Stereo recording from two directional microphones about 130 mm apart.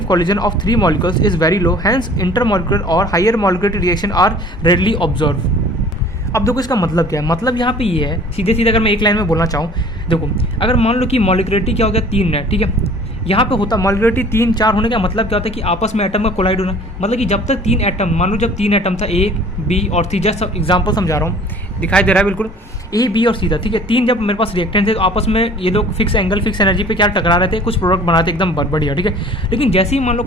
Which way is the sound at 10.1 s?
45° left (ahead or behind).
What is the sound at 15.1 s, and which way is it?
A man's voice, 50° left (ahead or behind).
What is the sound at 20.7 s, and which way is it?
Speech, 35° left (ahead or behind).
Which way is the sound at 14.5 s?
35° left (ahead or behind).